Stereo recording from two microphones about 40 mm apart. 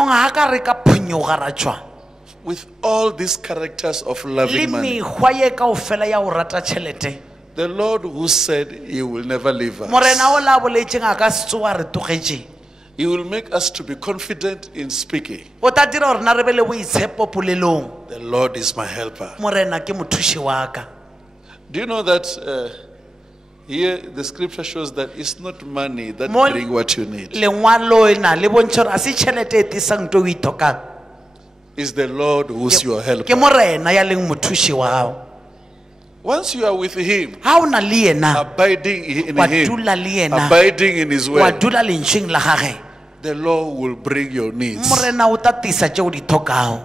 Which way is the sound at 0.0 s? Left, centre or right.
Centre.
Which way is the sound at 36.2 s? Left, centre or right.
Centre.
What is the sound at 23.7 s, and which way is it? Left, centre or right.
A man's voice, centre.